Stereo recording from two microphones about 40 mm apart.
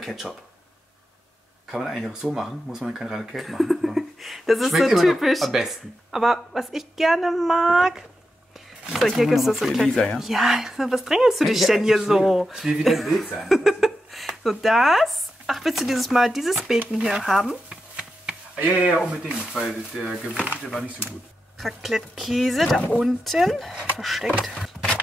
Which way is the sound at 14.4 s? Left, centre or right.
Centre.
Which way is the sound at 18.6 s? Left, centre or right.
Right.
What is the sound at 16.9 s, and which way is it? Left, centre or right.
Speech, centre.